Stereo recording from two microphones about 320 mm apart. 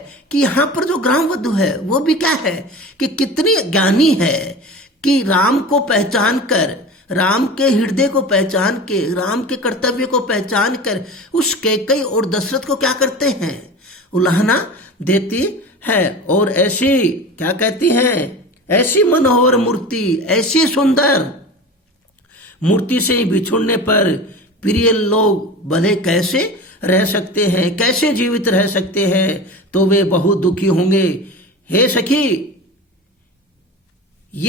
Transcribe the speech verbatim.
कि यहां पर जो ग्राम वधु है वो भी क्या है कि कितनी ज्ञानी है कि राम को पहचान कर, राम के हृदय को पहचान के, राम के कर्तव्य को पहचान कर उस कैकेयी और दशरथ को क्या करते हैं, उलाहना देती है। और ऐसी क्या कहती हैं, ऐसी मनोहर मूर्ति, ऐसी सुंदर मूर्ति से बिछुड़ने पर प्रिय लोग भले कैसे रह सकते हैं, कैसे जीवित रह सकते हैं, तो वे बहुत दुखी होंगे। हे सखी,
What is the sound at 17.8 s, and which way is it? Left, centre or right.
A woman's voice, left.